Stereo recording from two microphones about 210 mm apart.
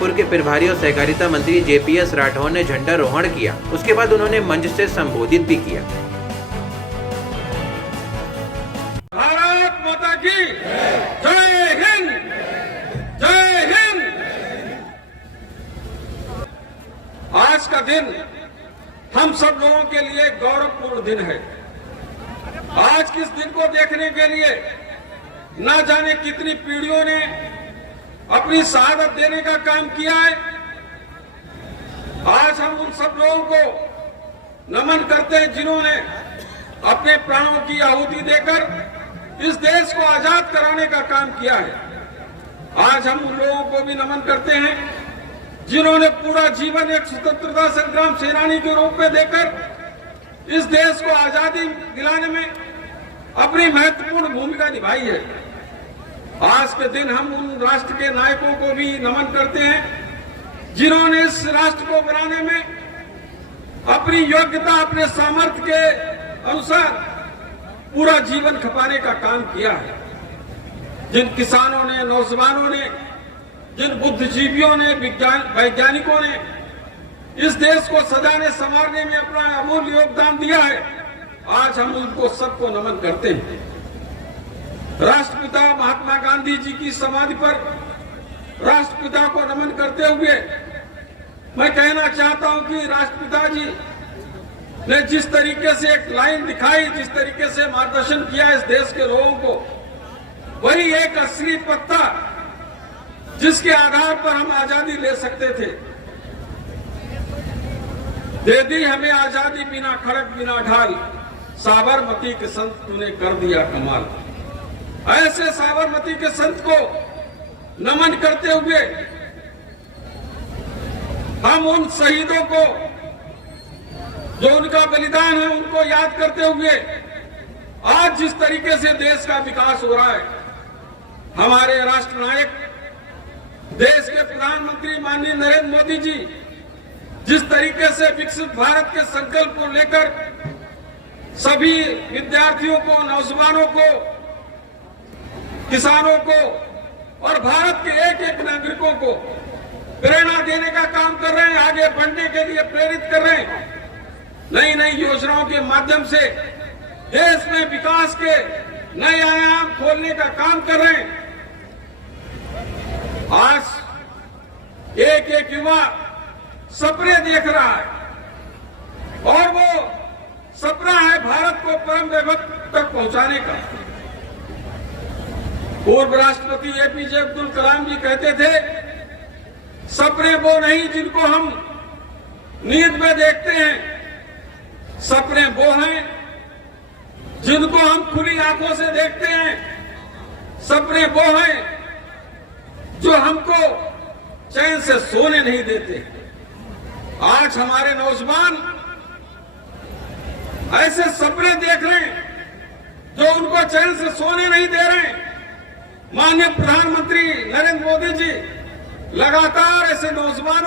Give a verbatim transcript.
के प्रभारी और सहकारिता मंत्री जेपीएस राठौर ने झंडारोहण किया। उसके बाद उन्होंने मंच से संबोधित भी किया। भारत माता की जय हिंद, जय हिंद। आज का दिन हम सब लोगों के लिए गौरवपूर्ण दिन है। आज किस दिन को देखने के लिए न जाने कितनी पीढ़ियों ने अपनी शहादत देने का काम किया है। आज हम उन सब लोगों को नमन करते हैं जिन्होंने अपने प्राणों की आहुति देकर इस देश को आजाद कराने का काम किया है। आज हम उन लोगों को भी नमन करते हैं जिन्होंने पूरा जीवन एक स्वतंत्रता संग्राम सेनानी के रूप में देकर इस देश को आजादी दिलाने में अपनी महत्वपूर्ण भूमिका निभाई है। आज के दिन हम उन राष्ट्र के नायकों को भी नमन करते हैं जिन्होंने इस राष्ट्र को बनाने में अपनी योग्यता, अपने सामर्थ्य के अनुसार पूरा जीवन खपाने का काम किया है। जिन किसानों ने, नौजवानों ने, जिन बुद्धिजीवियों ने, विज्ञान वैज्ञानिकों ने इस देश को सजाने संवारने में अपना अमूल्य योगदान दिया है, आज हम उनको सबको नमन करते हैं। राष्ट्रपिता महात्मा गांधी जी की समाधि पर राष्ट्रपिता को नमन करते हुए मैं कहना चाहता हूं कि राष्ट्रपिता जी ने जिस तरीके से एक लाइन दिखाई, जिस तरीके से मार्गदर्शन किया इस देश के लोगों को, वही एक असली पत्ता जिसके आधार पर हम आजादी ले सकते थे। दे दी हमें आजादी बिना खड़क बिना ढाल, साबरमती के संत तूने कर दिया कमाल। ऐसे साबरमती के संत को नमन करते हुए हम उन शहीदों को जो उनका बलिदान है उनको याद करते हुए आज जिस तरीके से देश का विकास हो रहा है, हमारे राष्ट्र नायक देश के प्रधानमंत्री माननीय नरेंद्र मोदी जी जिस तरीके से विकसित भारत के संकल्प को लेकर सभी विद्यार्थियों को, नौजवानों को, किसानों को और भारत के एक एक नागरिकों को प्रेरणा देने का काम कर रहे हैं, आगे बढ़ने के लिए प्रेरित कर रहे हैं। नई नई योजनाओं के माध्यम से देश में विकास के नए आयाम खोलने का काम कर रहे हैं। आज एक एक युवा सपने देख रहा है और वो सपना है भारत को परम वैभव तक पहुंचाने का। पूर्व राष्ट्रपति एपीजे अब्दुल कलाम जी कहते थे, सपने वो नहीं जिनको हम नींद में देखते हैं, सपने वो हैं जिनको हम खुली आंखों से देखते हैं, सपने वो हैं जो हमको चैन से सोने नहीं देते। आज हमारे नौजवान ऐसे सपने देख रहे हैं जो उनको चैन से सोने नहीं दे रहे हैं। माननीय प्रधानमंत्री नरेंद्र मोदी जी लगातार ऐसे नौजवान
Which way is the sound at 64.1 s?
60° left (ahead or behind).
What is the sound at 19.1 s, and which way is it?
A man's voice, 55° left (ahead or behind).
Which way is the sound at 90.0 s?
55° left (ahead or behind).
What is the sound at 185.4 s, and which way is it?
A man's voice, 60° left (ahead or behind).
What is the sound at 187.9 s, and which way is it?
A man's voice, 60° left (ahead or behind).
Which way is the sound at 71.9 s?
60° left (ahead or behind).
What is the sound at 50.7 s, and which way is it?
A man's voice, 60° left (ahead or behind).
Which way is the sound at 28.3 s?
55° left (ahead or behind).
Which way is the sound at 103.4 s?
60° left (ahead or behind).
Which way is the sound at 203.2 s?
60° left (ahead or behind).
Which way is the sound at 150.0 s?
55° left (ahead or behind).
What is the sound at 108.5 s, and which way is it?
A man's voice, 60° left (ahead or behind).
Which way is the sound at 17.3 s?
55° left (ahead or behind).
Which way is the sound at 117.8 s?
55° left (ahead or behind).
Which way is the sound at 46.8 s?
60° left (ahead or behind).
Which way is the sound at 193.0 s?
60° left (ahead or behind).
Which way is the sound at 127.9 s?
60° left (ahead or behind).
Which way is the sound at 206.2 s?
60° left (ahead or behind).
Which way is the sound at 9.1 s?
60° left (ahead or behind).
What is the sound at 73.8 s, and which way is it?
A man's voice, 60° left (ahead or behind).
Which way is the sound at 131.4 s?
60° left (ahead or behind).